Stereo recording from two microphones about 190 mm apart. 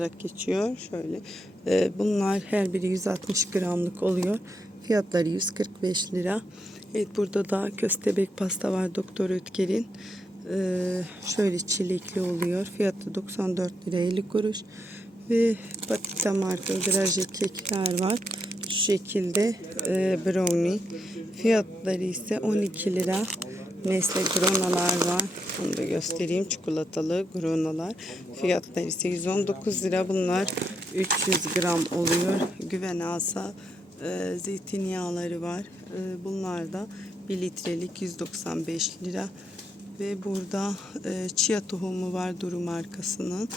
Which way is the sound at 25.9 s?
Centre (ahead or behind).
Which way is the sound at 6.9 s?
Centre (ahead or behind).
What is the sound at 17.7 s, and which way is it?
Speech, 35° right (ahead or behind).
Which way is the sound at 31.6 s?
15° right (ahead or behind).